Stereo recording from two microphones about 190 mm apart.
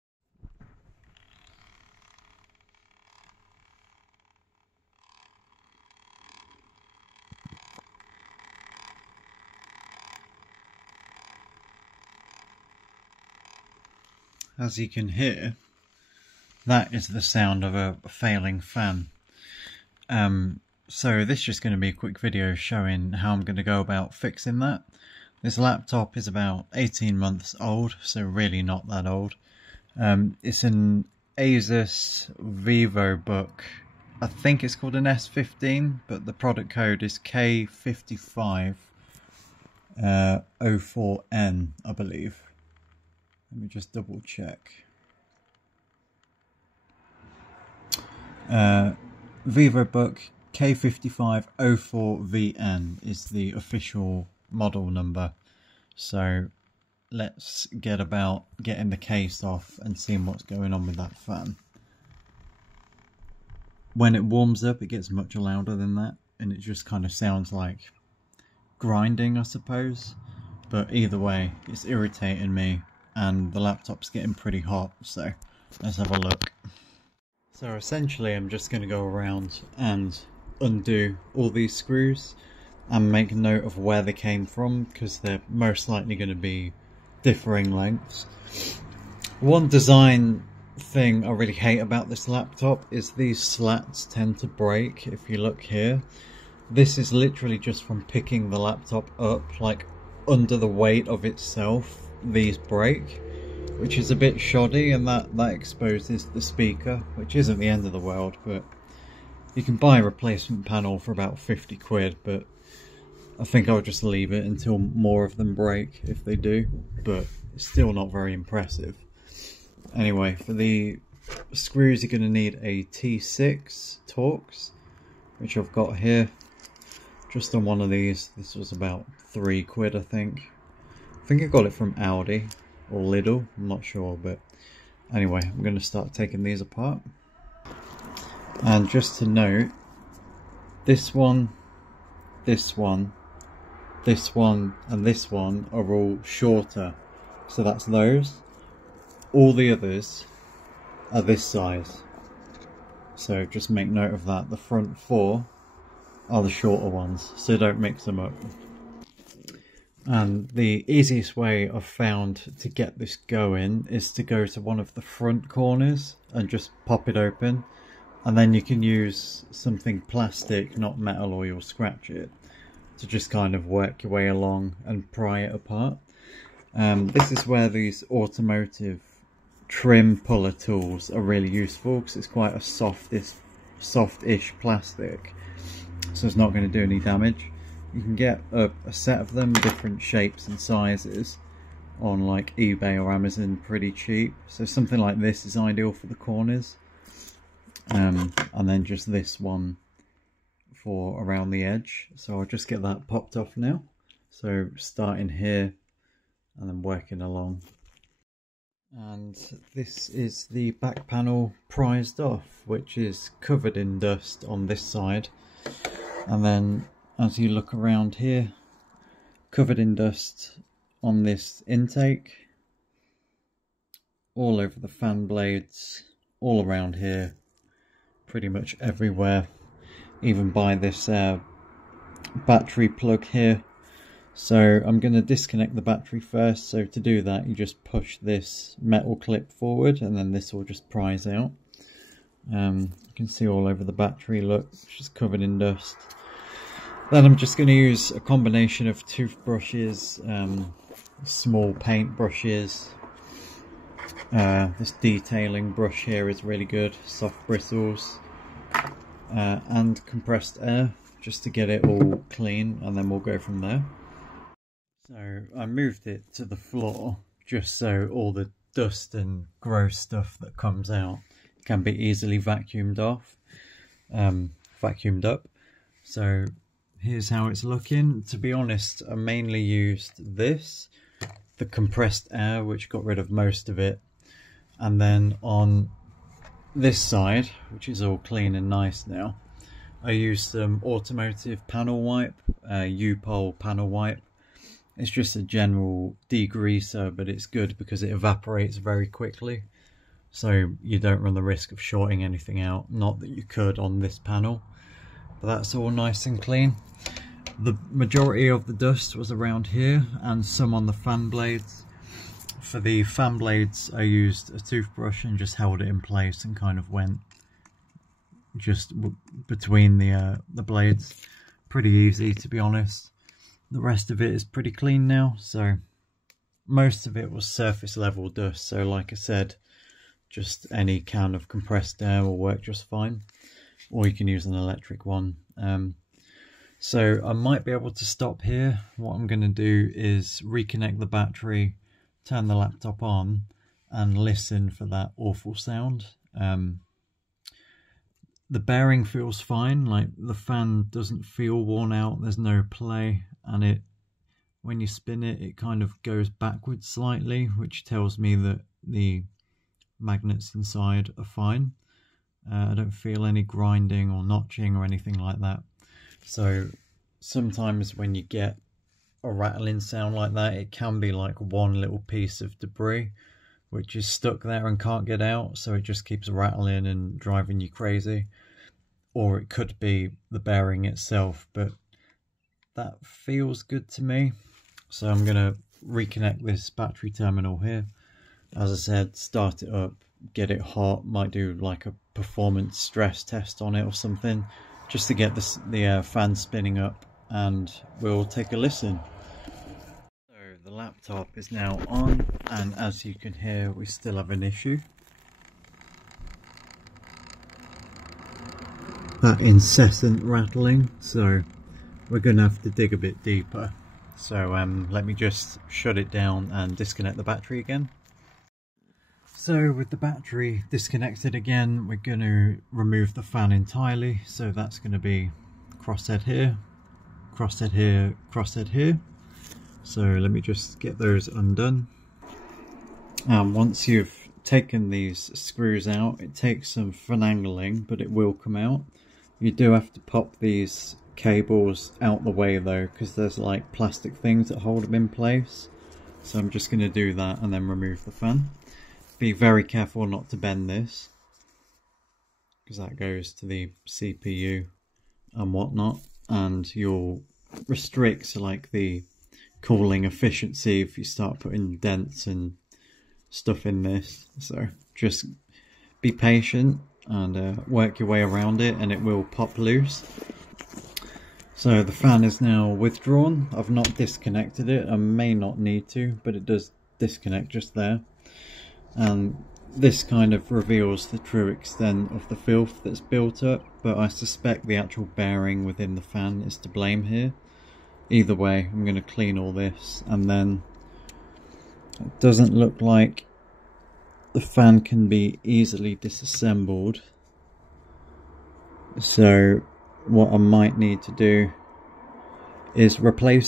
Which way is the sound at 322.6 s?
15° right (ahead or behind).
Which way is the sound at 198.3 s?
15° left (ahead or behind).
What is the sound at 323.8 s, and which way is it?
Speech, 10° right (ahead or behind).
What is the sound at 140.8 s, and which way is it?
Speech, 5° right (ahead or behind).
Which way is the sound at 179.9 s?
15° left (ahead or behind).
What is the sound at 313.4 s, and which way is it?
Speech, 25° left (ahead or behind).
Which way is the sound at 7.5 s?
45° right (ahead or behind).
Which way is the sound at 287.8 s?
5° right (ahead or behind).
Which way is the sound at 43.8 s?
10° right (ahead or behind).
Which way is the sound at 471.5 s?
5° right (ahead or behind).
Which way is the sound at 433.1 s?
Centre (ahead or behind).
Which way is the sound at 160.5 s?
5° right (ahead or behind).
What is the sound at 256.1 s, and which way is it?
Speech, 50° left (ahead or behind).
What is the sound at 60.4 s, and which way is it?
Speech, 30° right (ahead or behind).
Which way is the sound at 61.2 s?
Centre (ahead or behind).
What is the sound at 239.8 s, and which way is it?
Speech, 5° right (ahead or behind).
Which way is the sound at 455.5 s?
Centre (ahead or behind).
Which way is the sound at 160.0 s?
10° left (ahead or behind).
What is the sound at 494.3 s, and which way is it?
Speech, 10° right (ahead or behind).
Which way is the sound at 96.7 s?
5° left (ahead or behind).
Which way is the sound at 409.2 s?
20° right (ahead or behind).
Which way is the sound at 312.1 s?
25° left (ahead or behind).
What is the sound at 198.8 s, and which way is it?
Speech, 15° left (ahead or behind).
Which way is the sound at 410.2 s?
10° right (ahead or behind).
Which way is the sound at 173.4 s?
10° left (ahead or behind).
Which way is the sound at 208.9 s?
5° right (ahead or behind).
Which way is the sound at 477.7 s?
5° right (ahead or behind).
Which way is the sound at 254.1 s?
10° left (ahead or behind).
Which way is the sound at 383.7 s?
5° left (ahead or behind).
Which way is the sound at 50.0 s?
5° right (ahead or behind).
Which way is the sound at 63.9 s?
5° left (ahead or behind).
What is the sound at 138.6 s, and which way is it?
Speech, 20° left (ahead or behind).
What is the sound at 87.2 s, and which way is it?
Speech, 10° right (ahead or behind).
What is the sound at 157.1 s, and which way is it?
Speech, 25° right (ahead or behind).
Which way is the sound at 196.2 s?
10° left (ahead or behind).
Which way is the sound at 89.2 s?
Centre (ahead or behind).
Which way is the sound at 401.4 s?
15° right (ahead or behind).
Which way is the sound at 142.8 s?
10° right (ahead or behind).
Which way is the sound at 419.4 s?
10° right (ahead or behind).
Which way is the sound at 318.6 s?
20° left (ahead or behind).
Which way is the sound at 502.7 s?
10° right (ahead or behind).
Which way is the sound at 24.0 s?
5° right (ahead or behind).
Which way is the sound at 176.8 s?
15° left (ahead or behind).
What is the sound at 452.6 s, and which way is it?
Speech, centre (ahead or behind).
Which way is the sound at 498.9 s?
10° right (ahead or behind).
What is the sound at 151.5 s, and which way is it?
Speech, 20° right (ahead or behind).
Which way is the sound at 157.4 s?
Centre (ahead or behind).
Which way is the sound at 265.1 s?
Centre (ahead or behind).